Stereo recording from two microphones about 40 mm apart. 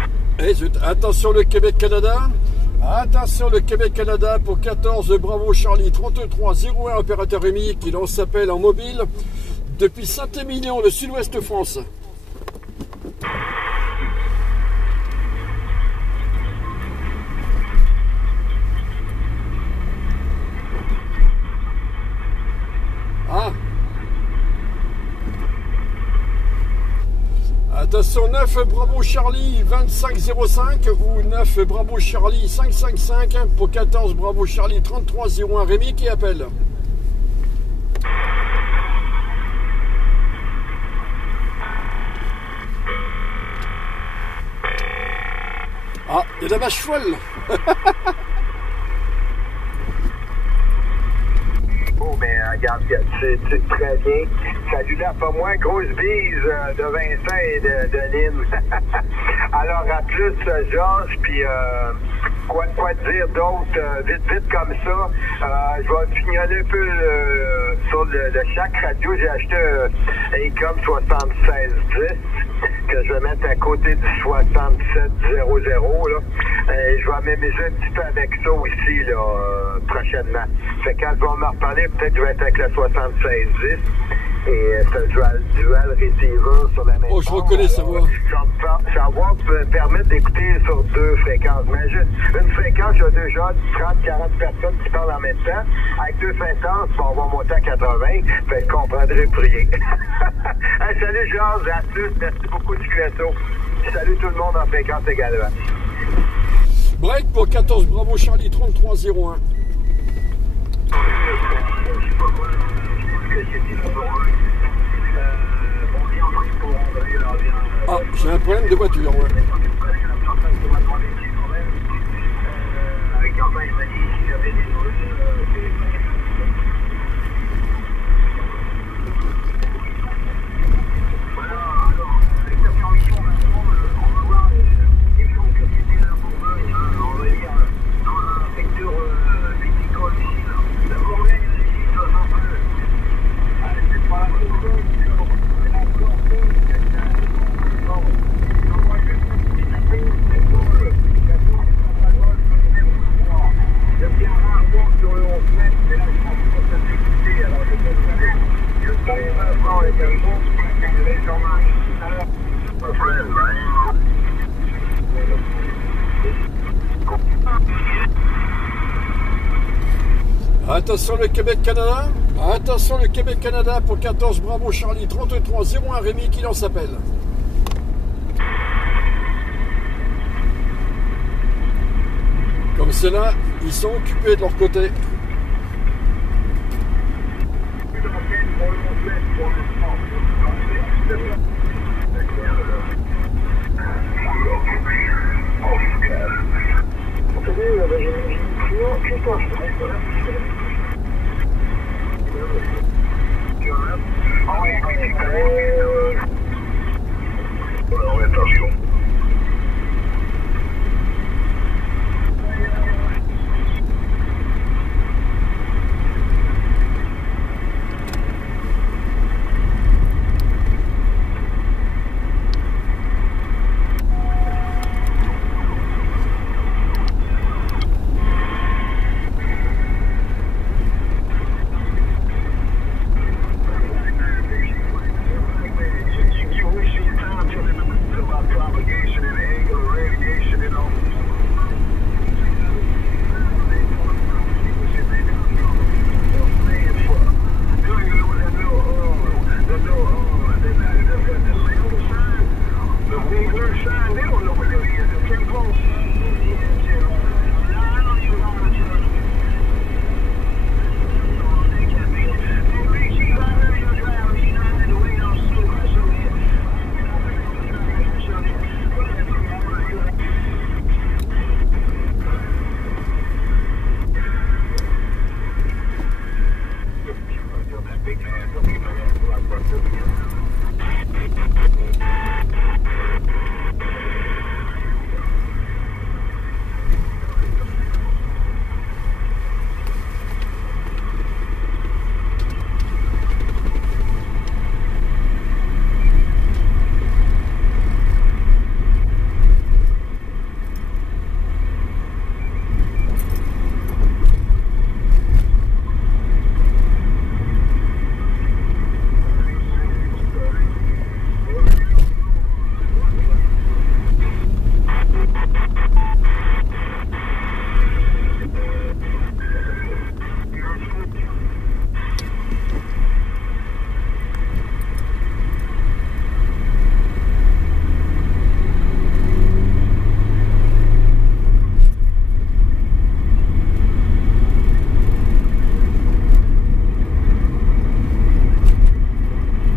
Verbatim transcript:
Et attention le Québec-Canada. Attention le Québec-Canada pour quatorze Bravo Charlie trente-trois zéro un opérateur Rémi qui lance s'appelle en mobile depuis Saint-Émilion, le sud-ouest de France. Ah. Attention neuf Bravo Charlie vingt-cinq zéro cinq ou neuf Bravo Charlie cinq cent cinquante-cinq pour quatorze Bravo Charlie trente-trois zéro un Rémi qui appelle. Ah, il y a de la vache folle. Oh, ben, regarde, c'est très bien. Salut à pas moi, grosse bise de Vincent et de, de Lynn. Alors, à plus, Georges, puis euh, quoi, quoi dire d'autre, euh, vite, vite comme ça. Euh, je vais fignoler un peu euh, sur le, le chaque radio. J'ai acheté un Acom soixante-seize dix que je vais mettre à côté du soixante-sept zéro zéro, là. Et je vais m'amuser un petit peu avec ça aussi, là, euh, prochainement. Fait que quand je vais me reparler, peut-être que je vais être avec le soixante-seize dix. Et c'est un dual, dual receiver sur la même. Oh, je reconnais ça, voix. Ça va me permettre d'écouter sur deux fréquences. Mais juste une fréquence, il y a déjà trente à quarante personnes qui parlent en même temps. Avec deux fréquences, on va monter à quatre-vingts. Fait que je comprendrai plus rien. Hey, salut Georges, à plus. Merci beaucoup du Q S O. Salut tout le monde en fréquence également. Break pour quatorze Bravo Charlie trente-trois zéro un. Ah, j'ai un problème de voiture, ouais. Attention le Québec-Canada. Attention le Québec-Canada pour quatorze Bravo Charlie trente-trois zéro un Rémi qui lance appel. Comme ceux-là, ils sont occupés de leur côté.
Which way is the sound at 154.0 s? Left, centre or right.
Left.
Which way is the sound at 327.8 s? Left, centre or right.
Left.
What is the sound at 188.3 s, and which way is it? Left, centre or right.
Vehicle, left.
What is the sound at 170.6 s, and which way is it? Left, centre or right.
Speech, centre.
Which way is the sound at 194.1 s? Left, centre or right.
Left.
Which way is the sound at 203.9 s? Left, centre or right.
Left.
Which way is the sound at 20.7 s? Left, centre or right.
Left.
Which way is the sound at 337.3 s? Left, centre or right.
Left.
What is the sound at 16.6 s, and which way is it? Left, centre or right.
Vehicle, left.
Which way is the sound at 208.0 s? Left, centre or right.
Left.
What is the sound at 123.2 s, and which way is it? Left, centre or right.
Vehicle, left.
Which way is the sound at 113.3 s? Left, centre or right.
Left.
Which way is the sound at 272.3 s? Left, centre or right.
Centre.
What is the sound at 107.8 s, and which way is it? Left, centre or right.
Speech, centre.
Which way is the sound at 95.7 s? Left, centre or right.
Centre.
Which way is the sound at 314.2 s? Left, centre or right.
Left.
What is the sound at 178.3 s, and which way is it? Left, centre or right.
Radio, left.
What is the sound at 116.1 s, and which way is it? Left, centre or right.
Vehicle, left.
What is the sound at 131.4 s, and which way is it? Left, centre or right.
Fire, left.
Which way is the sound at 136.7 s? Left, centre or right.
Left.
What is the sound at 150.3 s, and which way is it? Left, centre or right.
Vehicle, left.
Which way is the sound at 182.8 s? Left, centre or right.
Centre.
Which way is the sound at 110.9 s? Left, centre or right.
Left.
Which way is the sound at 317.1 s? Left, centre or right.
Left.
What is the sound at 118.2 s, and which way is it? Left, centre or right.
Vehicle, centre.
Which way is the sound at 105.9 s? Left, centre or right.
Left.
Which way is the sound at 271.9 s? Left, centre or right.
Left.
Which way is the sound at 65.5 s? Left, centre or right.
Left.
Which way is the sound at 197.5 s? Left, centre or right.
Left.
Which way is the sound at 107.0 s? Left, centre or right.
Centre.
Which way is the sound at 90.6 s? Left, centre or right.
Left.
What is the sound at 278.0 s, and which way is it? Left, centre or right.
Vehicle, left.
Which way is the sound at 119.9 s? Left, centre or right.
Left.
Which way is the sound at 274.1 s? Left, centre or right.
Left.